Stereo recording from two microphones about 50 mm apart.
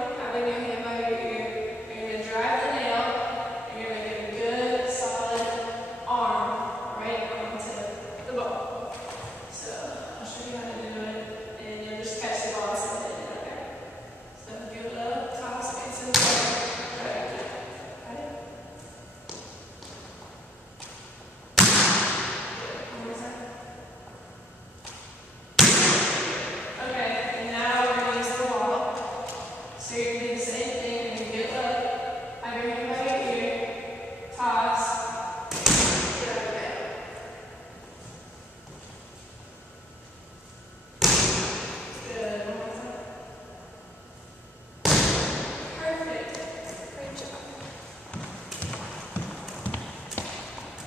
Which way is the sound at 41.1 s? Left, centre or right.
Centre.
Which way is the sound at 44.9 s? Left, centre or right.
Centre.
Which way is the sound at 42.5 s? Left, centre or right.
Centre.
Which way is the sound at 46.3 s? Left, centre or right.
Centre.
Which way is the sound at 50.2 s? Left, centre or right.
Left.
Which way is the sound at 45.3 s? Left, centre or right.
Centre.